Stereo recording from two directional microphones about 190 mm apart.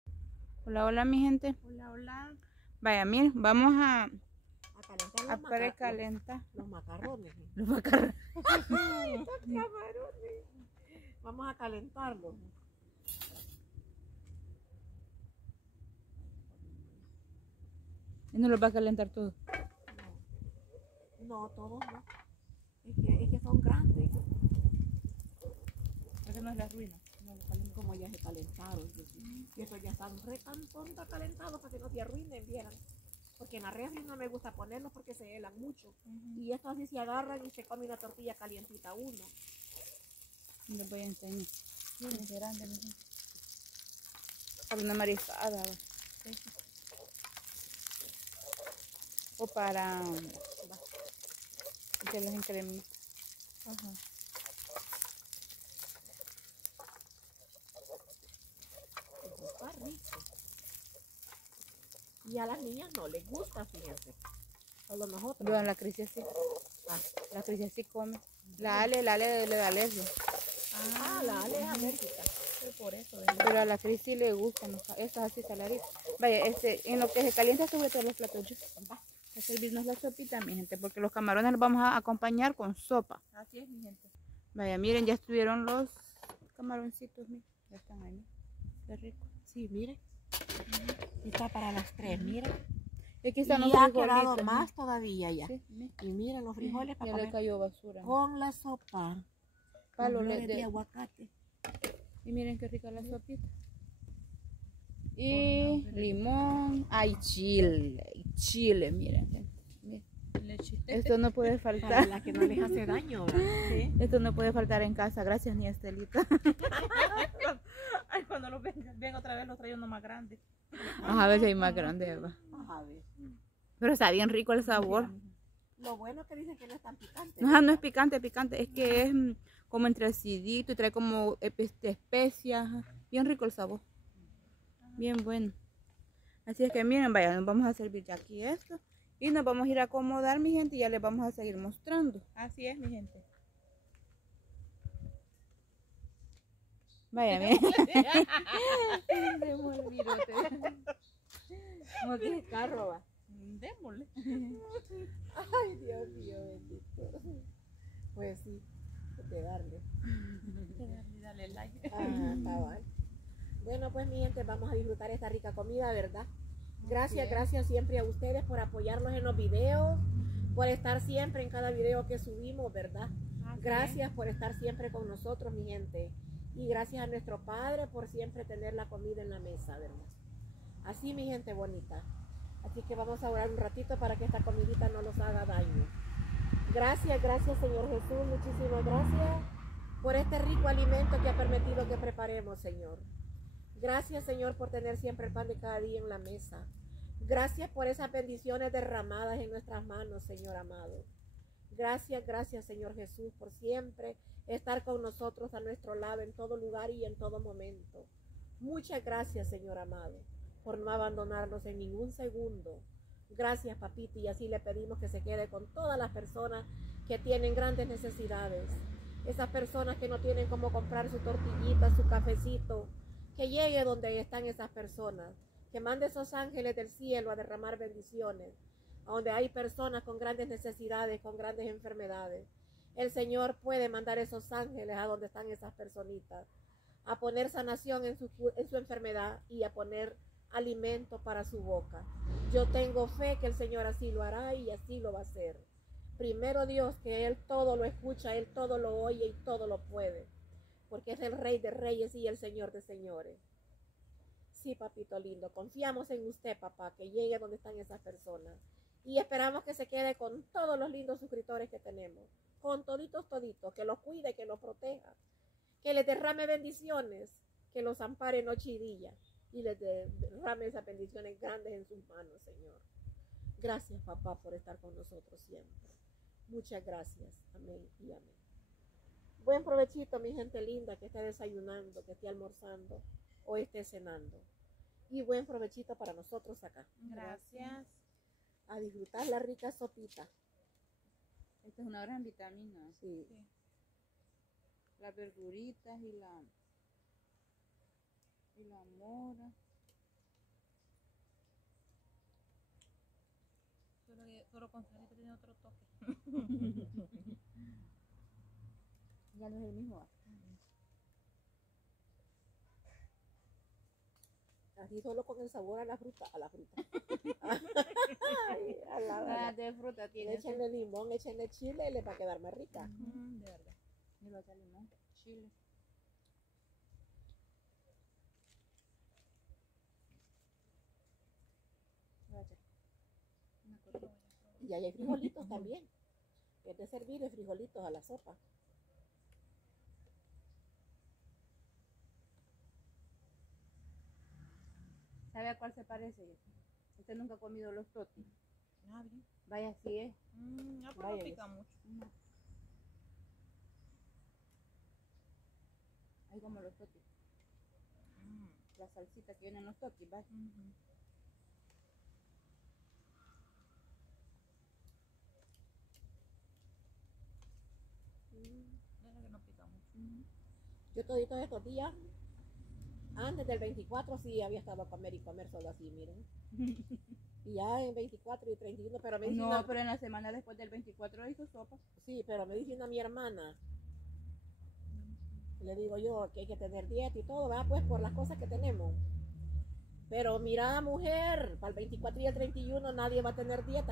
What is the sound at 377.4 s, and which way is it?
Speech, 25° right (ahead or behind).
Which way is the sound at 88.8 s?
10° right (ahead or behind).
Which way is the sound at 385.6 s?
25° right (ahead or behind).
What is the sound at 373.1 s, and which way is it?
Speech, 25° right (ahead or behind).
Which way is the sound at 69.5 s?
20° right (ahead or behind).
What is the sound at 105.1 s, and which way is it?
Speech, 15° right (ahead or behind).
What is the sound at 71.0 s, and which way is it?
Speech, 10° right (ahead or behind).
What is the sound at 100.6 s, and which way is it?
Speech, 45° right (ahead or behind).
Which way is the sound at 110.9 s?
15° right (ahead or behind).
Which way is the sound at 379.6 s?
15° left (ahead or behind).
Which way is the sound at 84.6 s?
Centre (ahead or behind).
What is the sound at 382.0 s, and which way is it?
Speech, 20° right (ahead or behind).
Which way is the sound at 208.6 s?
20° right (ahead or behind).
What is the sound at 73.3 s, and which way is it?
Speech, 20° right (ahead or behind).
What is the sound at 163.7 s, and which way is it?
Speech, 20° right (ahead or behind).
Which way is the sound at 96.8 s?
5° left (ahead or behind).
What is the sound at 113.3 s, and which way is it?
Speech, 15° right (ahead or behind).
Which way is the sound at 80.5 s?
10° right (ahead or behind).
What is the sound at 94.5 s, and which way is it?
Speech, 20° left (ahead or behind).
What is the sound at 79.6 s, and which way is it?
Sizzle, 25° right (ahead or behind).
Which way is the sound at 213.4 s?
20° right (ahead or behind).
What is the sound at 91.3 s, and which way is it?
Speech, 10° left (ahead or behind).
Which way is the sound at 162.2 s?
20° right (ahead or behind).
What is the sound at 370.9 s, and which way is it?
Speech, 20° right (ahead or behind).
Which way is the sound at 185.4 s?
20° right (ahead or behind).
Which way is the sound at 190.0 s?
20° right (ahead or behind).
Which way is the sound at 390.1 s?
25° right (ahead or behind).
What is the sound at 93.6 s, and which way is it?
Speech, centre (ahead or behind).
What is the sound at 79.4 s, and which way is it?
Speech, centre (ahead or behind).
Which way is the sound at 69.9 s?
5° left (ahead or behind).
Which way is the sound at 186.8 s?
20° right (ahead or behind).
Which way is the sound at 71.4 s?
Centre (ahead or behind).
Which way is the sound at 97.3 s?
25° right (ahead or behind).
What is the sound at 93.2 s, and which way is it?
Speech, 15° right (ahead or behind).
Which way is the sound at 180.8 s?
20° right (ahead or behind).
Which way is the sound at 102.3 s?
10° right (ahead or behind).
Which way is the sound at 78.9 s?
15° right (ahead or behind).